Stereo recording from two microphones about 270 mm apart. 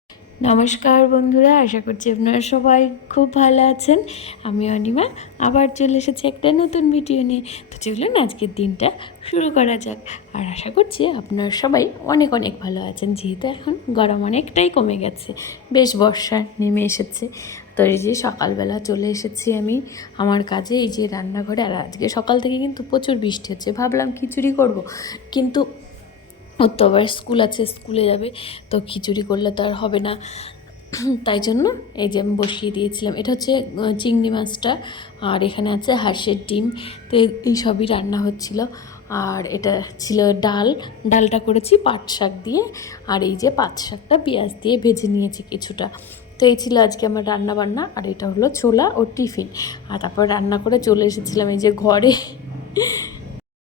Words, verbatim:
नमस्कार बंधुरा, आशा करছি আপনারা সবাই খুব ভালো আছেন। আমি অনিমা আবার চলে এসেছি একটা নতুন ভিডিও নিয়ে। তো চলুন আজকের দিনটা শুরু করা যাক। আর আশা করছি আপনারা সবাই অনেক অনেক ভালো আছেন, যেহেতু এখন গরম অনেকটাই কমে গেছে, বেশ বর্ষা নেমে এসেছে। তো এই যে সকালবেলা চলে এসেছি আমি আমার কাজে, এই যে রান্নাঘরে। আর আজকে সকাল থেকে কিন্তু প্রচুর বৃষ্টি হচ্ছে, ভাবলাম খিচুড়ি করব, কিন্তু ওর তো আবার স্কুল আছে, স্কুলে যাবে, তো খিচুড়ি করলে তো আর হবে না। তাই জন্য এই যে আমি বসিয়ে দিয়েছিলাম। এটা হচ্ছে চিংড়ি মাছটা, আর এখানে আছে হাঁসের ডিম। তো এই সবই রান্না হচ্ছিল। আর এটা ছিল ডাল, ডালটা করেছি পাট শাক দিয়ে, আর এই যে পাট শাকটা পেঁয়াজ দিয়ে ভেজে নিয়েছি কিছুটা। তো এই ছিল আজকে আমার রান্না বান্না। আর এটা হলো ছোলা ও টিফিন। আর তারপর রান্না করে চলে এসেছিলাম এই যে ঘরে।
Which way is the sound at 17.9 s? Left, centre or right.
Centre.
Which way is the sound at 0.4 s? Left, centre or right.
Left.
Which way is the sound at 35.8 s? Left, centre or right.
Centre.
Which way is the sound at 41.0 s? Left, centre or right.
Left.